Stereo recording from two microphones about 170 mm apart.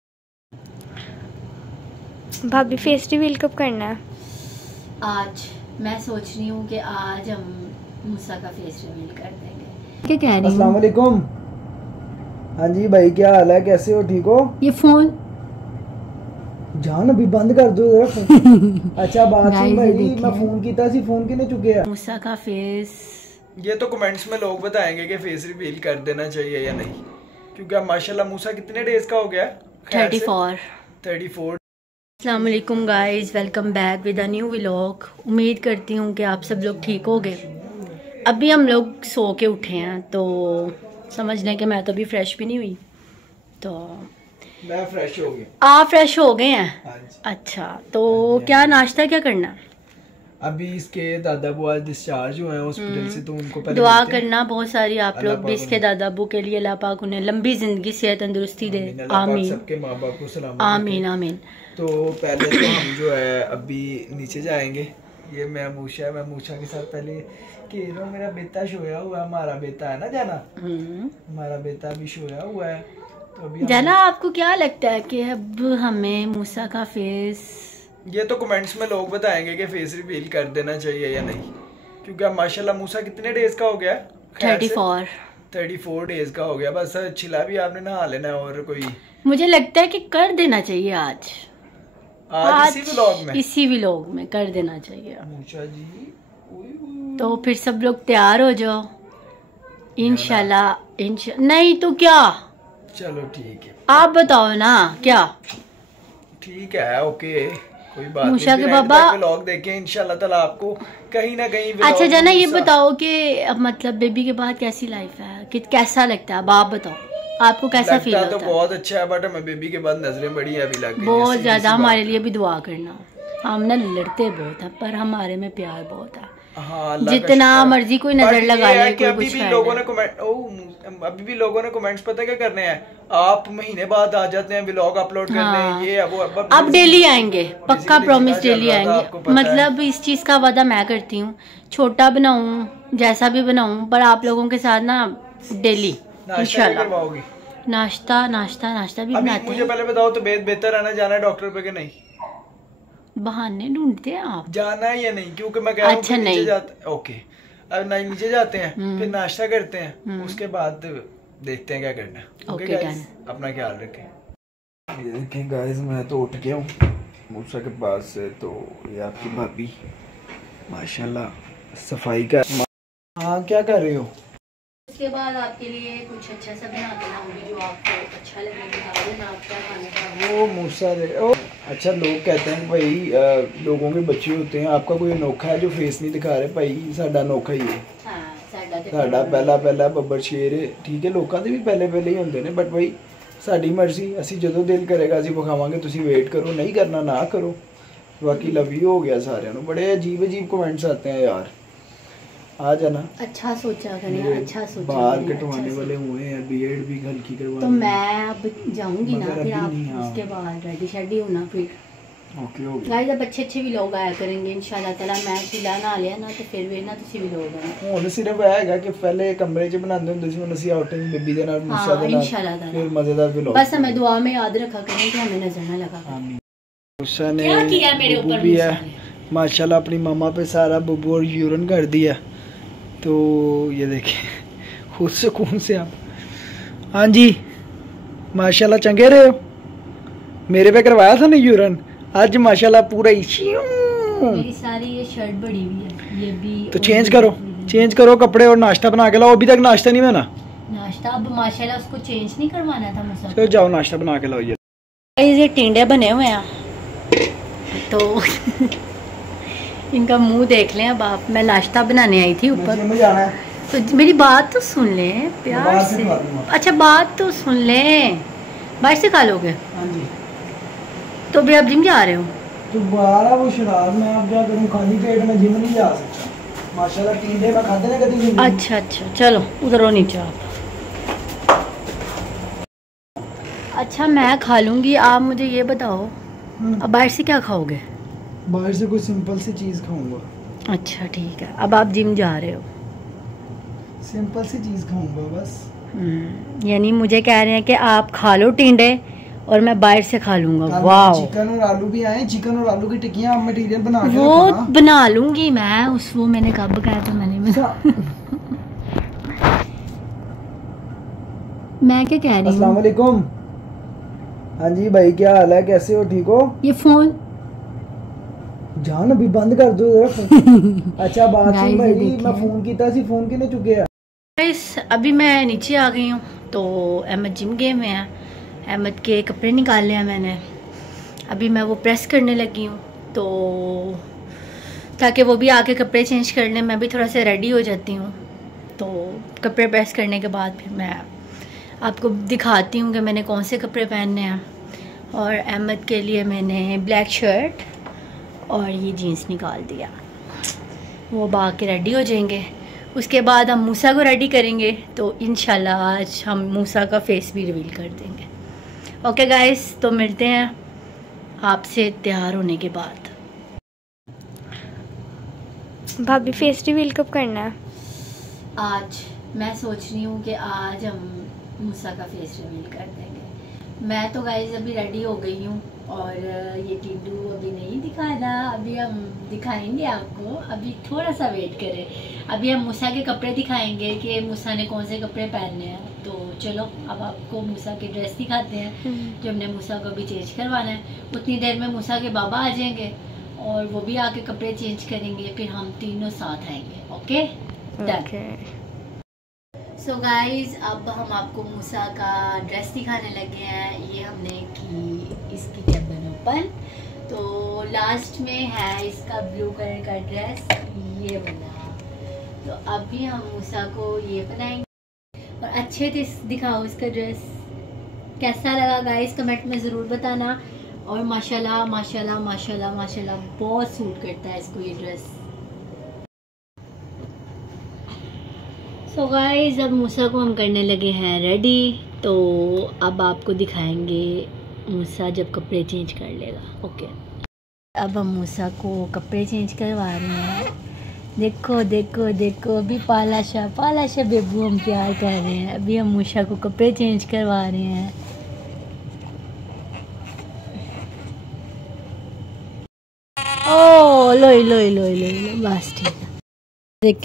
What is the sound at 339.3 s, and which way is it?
A woman's voice, 5° left (ahead or behind).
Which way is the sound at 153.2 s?
5° right (ahead or behind).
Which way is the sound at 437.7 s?
5° right (ahead or behind).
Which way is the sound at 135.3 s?
10° right (ahead or behind).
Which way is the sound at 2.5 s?
10° left (ahead or behind).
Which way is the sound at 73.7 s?
10° right (ahead or behind).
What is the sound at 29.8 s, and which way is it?
A woman's voice, 10° right (ahead or behind).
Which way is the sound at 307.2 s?
15° right (ahead or behind).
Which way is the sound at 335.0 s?
Centre (ahead or behind).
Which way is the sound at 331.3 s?
5° left (ahead or behind).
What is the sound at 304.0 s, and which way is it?
A woman's voice, 35° left (ahead or behind).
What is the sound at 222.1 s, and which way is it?
Speech, 10° left (ahead or behind).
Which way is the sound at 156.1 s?
5° right (ahead or behind).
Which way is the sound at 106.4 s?
15° left (ahead or behind).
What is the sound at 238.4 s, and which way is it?
Speech, 5° left (ahead or behind).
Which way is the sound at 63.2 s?
40° left (ahead or behind).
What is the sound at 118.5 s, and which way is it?
A man's voice, 15° left (ahead or behind).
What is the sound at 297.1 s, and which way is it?
A woman's voice, 10° left (ahead or behind).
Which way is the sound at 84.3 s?
10° right (ahead or behind).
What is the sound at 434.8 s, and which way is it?
A woman's voice, 40° right (ahead or behind).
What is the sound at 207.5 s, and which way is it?
Speech, 15° left (ahead or behind).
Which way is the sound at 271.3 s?
10° left (ahead or behind).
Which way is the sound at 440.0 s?
60° left (ahead or behind).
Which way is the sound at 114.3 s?
10° right (ahead or behind).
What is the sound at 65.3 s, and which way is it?
A woman's voice, 15° left (ahead or behind).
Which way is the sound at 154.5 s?
20° left (ahead or behind).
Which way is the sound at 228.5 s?
10° left (ahead or behind).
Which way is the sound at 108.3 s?
10° right (ahead or behind).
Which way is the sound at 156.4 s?
20° left (ahead or behind).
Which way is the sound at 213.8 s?
15° left (ahead or behind).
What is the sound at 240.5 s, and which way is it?
Speech, 5° left (ahead or behind).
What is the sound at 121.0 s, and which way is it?
A woman's voice, centre (ahead or behind).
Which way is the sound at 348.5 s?
10° right (ahead or behind).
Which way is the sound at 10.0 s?
40° left (ahead or behind).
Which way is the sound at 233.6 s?
10° left (ahead or behind).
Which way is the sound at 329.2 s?
15° right (ahead or behind).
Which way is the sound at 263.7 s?
20° left (ahead or behind).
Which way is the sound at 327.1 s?
Centre (ahead or behind).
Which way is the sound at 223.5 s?
20° left (ahead or behind).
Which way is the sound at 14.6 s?
50° left (ahead or behind).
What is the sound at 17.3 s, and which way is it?
A man's voice, 40° left (ahead or behind).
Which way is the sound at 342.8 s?
Centre (ahead or behind).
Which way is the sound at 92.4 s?
10° right (ahead or behind).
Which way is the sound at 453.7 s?
15° right (ahead or behind).